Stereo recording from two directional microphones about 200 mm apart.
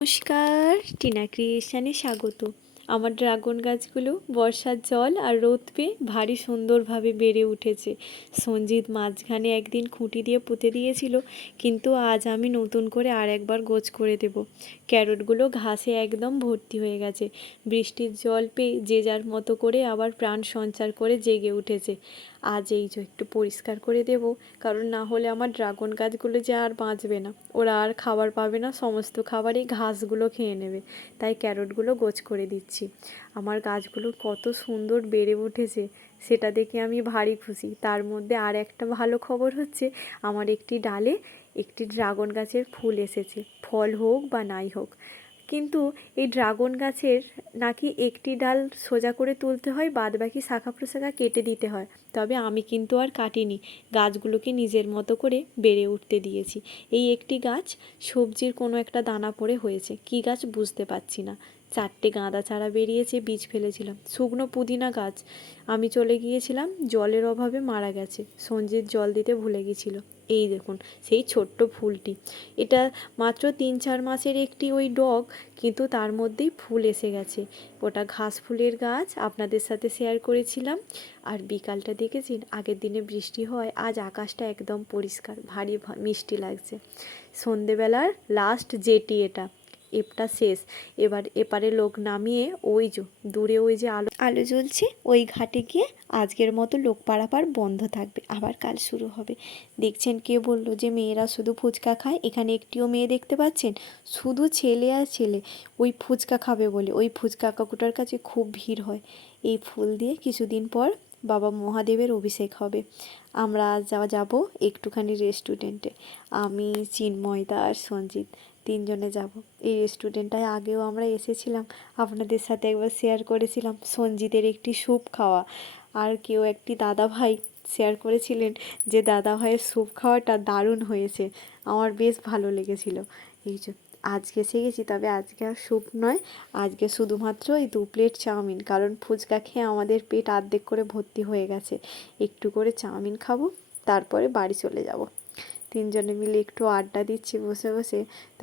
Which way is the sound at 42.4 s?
10° left (ahead or behind).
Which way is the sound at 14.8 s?
35° left (ahead or behind).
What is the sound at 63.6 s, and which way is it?
A woman's voice, 20° left (ahead or behind).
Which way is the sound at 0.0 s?
50° left (ahead or behind).